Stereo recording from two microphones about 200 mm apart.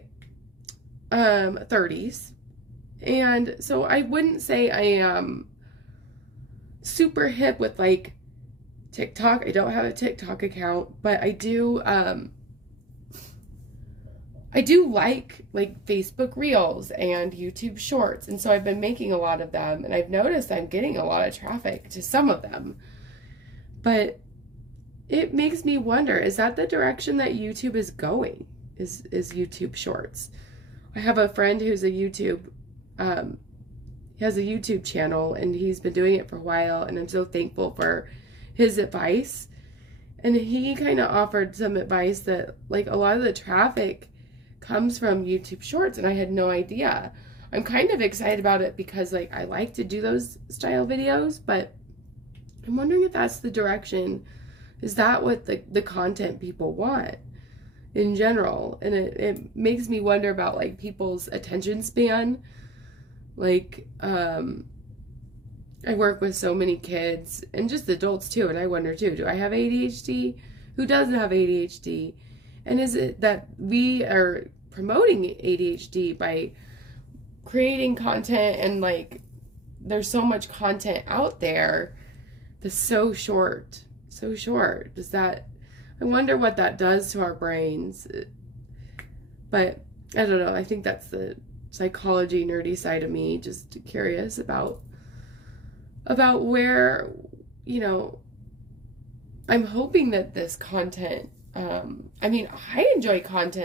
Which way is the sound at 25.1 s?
60° right (ahead or behind).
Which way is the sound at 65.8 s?
55° right (ahead or behind).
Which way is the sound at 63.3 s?
60° right (ahead or behind).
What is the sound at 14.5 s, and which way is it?
A woman's voice, 45° right (ahead or behind).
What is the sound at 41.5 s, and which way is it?
Speech, 60° right (ahead or behind).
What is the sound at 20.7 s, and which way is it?
Speech, 40° right (ahead or behind).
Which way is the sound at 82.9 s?
60° right (ahead or behind).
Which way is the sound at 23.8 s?
60° right (ahead or behind).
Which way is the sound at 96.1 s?
60° right (ahead or behind).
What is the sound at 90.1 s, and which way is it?
Speech, 65° right (ahead or behind).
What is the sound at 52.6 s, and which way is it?
Speech, 60° right (ahead or behind).